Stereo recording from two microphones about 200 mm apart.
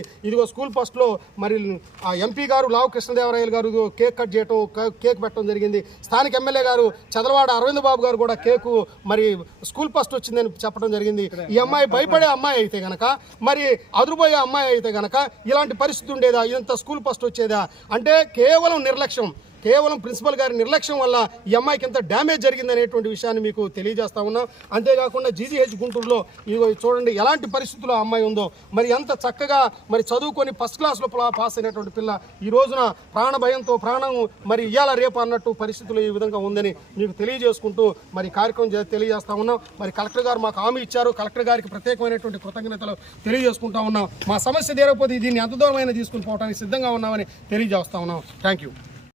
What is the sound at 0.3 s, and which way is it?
A man's voice, 25° right (ahead or behind).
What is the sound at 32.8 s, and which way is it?
A man's voice, 25° right (ahead or behind).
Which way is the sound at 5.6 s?
25° right (ahead or behind).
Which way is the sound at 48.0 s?
5° right (ahead or behind).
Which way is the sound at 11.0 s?
25° right (ahead or behind).